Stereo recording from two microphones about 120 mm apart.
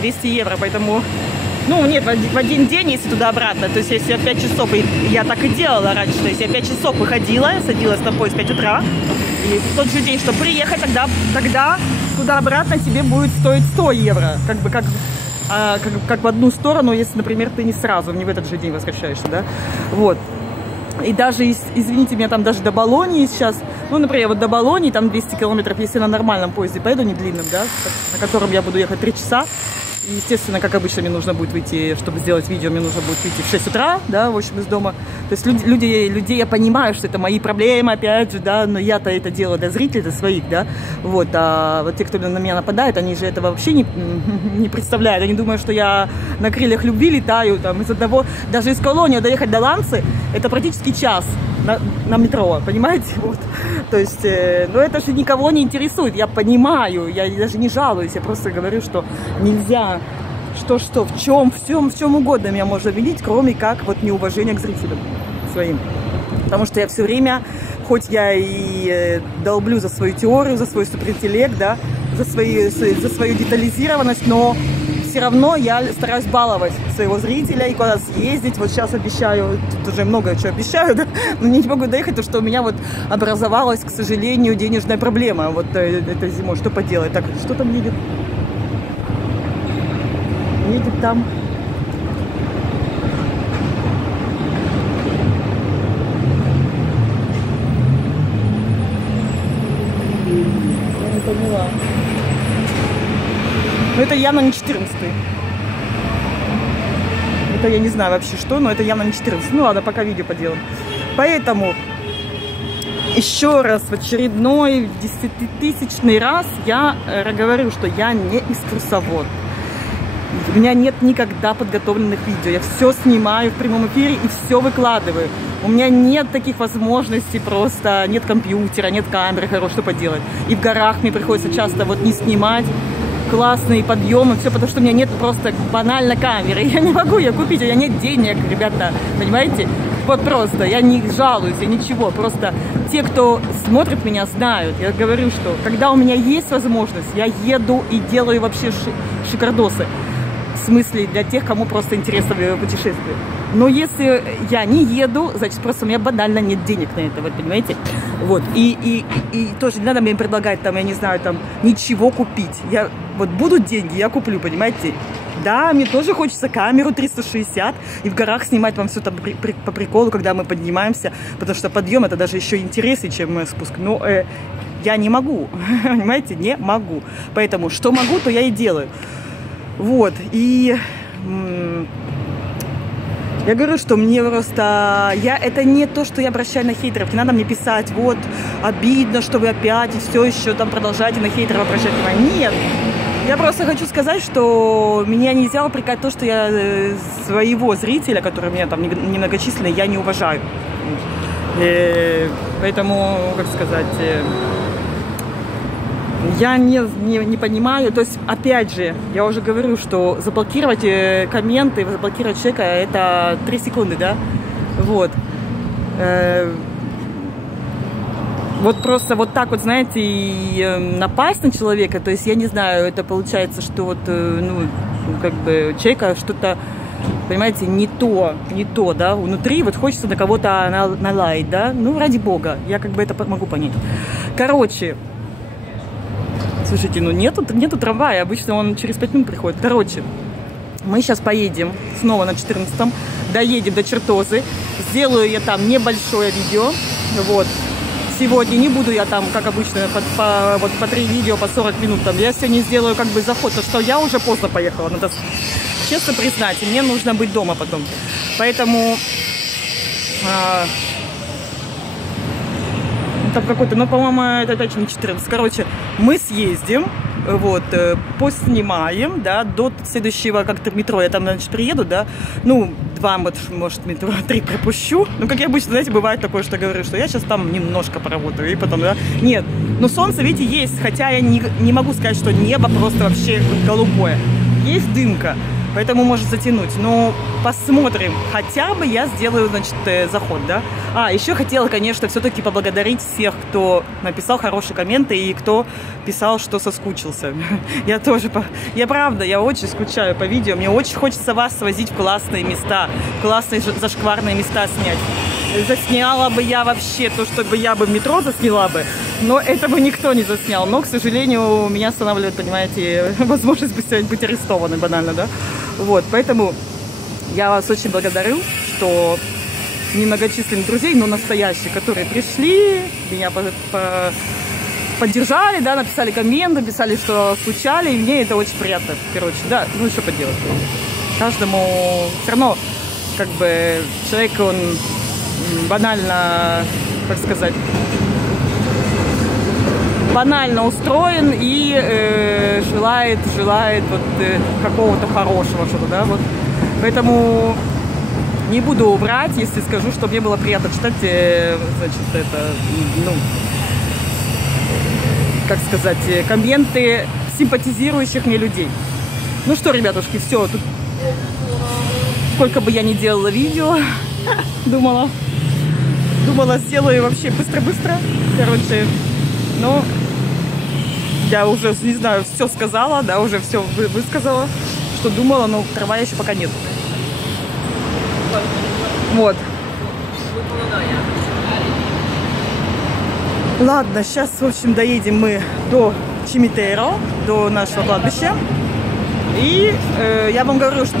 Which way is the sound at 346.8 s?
20° right (ahead or behind).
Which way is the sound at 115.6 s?
20° right (ahead or behind).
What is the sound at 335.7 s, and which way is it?
Speech, 15° right (ahead or behind).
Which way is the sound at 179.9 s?
25° right (ahead or behind).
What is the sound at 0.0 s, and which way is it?
Speech, 30° right (ahead or behind).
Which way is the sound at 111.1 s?
25° right (ahead or behind).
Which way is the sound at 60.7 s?
10° right (ahead or behind).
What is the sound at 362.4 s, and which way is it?
Speech, 20° right (ahead or behind).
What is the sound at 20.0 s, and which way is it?
Speech, 20° right (ahead or behind).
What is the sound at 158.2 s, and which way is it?
Speech, 55° left (ahead or behind).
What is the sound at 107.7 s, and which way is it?
Speech, 30° right (ahead or behind).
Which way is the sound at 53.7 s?
25° right (ahead or behind).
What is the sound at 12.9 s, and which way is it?
Speech, 15° right (ahead or behind).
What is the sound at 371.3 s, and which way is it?
Speech, 10° right (ahead or behind).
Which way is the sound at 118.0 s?
20° right (ahead or behind).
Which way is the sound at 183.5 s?
30° right (ahead or behind).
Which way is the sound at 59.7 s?
50° left (ahead or behind).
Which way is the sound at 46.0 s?
20° right (ahead or behind).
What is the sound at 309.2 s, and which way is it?
Speech, 10° right (ahead or behind).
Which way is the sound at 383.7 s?
25° right (ahead or behind).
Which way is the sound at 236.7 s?
15° right (ahead or behind).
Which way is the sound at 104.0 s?
25° right (ahead or behind).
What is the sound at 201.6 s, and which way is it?
Speech, 5° right (ahead or behind).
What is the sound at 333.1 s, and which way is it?
Speech, 15° right (ahead or behind).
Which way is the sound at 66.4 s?
20° right (ahead or behind).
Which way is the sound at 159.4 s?
15° right (ahead or behind).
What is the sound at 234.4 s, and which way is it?
Speech, 15° right (ahead or behind).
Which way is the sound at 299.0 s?
20° right (ahead or behind).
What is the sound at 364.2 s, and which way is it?
Speech, 45° left (ahead or behind).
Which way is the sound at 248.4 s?
20° right (ahead or behind).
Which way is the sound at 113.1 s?
5° right (ahead or behind).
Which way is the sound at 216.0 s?
20° right (ahead or behind).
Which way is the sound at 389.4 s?
25° right (ahead or behind).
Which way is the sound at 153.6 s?
15° right (ahead or behind).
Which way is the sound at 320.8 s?
25° right (ahead or behind).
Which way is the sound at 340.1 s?
15° right (ahead or behind).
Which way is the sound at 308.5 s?
15° left (ahead or behind).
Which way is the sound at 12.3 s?
10° left (ahead or behind).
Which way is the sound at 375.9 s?
20° right (ahead or behind).